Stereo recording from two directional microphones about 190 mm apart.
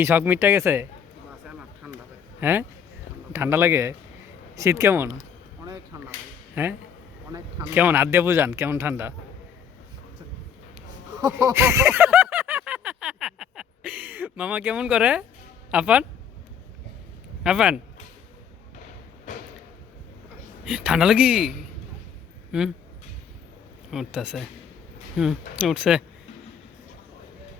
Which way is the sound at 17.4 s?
5° right (ahead or behind).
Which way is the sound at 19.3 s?
40° left (ahead or behind).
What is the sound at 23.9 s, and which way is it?
Speech, centre (ahead or behind).